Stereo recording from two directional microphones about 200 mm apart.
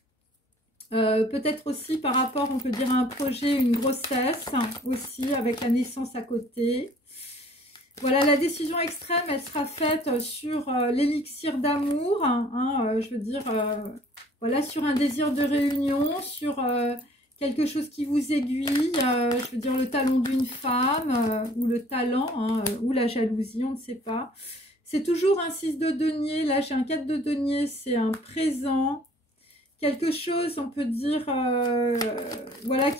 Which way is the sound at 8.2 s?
30° left (ahead or behind).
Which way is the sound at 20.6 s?
30° left (ahead or behind).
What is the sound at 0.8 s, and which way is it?
A woman's voice, 30° left (ahead or behind).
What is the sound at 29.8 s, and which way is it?
Speech, 30° left (ahead or behind).